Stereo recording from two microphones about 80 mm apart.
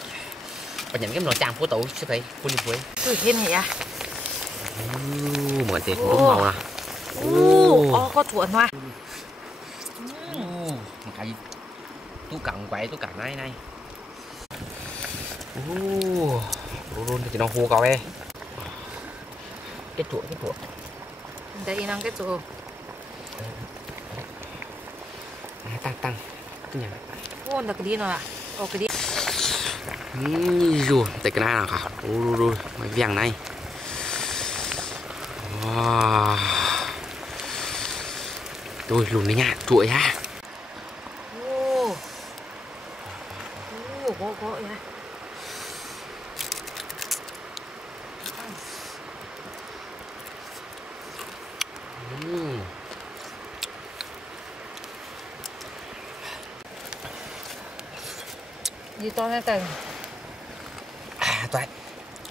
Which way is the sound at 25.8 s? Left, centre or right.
Centre.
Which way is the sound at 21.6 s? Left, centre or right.
Centre.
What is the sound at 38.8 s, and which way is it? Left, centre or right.
Speech, centre.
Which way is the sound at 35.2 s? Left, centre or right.
Centre.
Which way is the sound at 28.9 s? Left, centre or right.
Centre.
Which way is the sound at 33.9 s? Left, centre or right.
Centre.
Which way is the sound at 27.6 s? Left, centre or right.
Centre.